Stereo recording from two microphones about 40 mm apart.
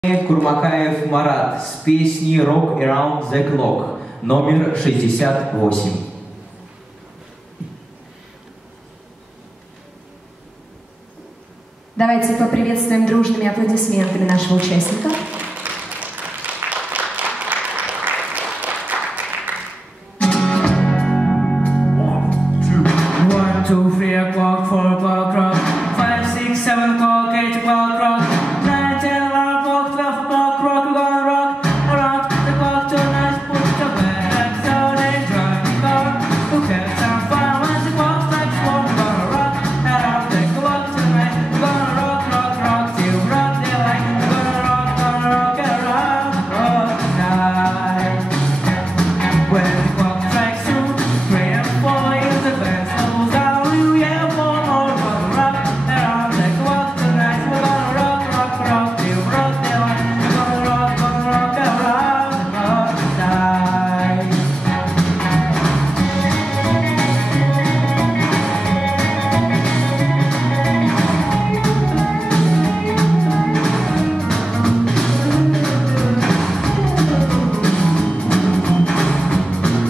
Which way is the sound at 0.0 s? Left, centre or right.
Left.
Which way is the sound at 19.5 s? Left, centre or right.
Right.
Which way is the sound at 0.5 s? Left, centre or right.
Centre.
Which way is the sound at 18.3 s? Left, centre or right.
Right.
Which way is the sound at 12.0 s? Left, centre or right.
Left.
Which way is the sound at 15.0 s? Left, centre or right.
Right.